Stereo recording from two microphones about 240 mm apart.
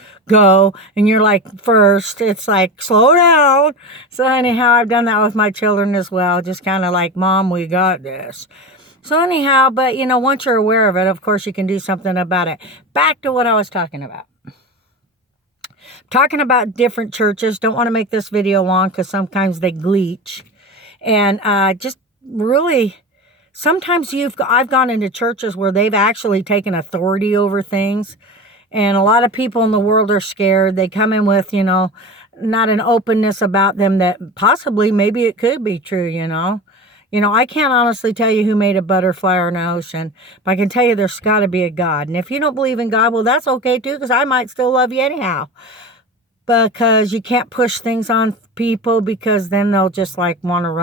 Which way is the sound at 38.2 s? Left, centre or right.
Right.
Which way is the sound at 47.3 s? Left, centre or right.
Left.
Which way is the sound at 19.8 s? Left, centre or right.
Left.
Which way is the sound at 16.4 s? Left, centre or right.
Left.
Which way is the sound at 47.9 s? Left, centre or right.
Right.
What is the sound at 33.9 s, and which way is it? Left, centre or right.
Speech, centre.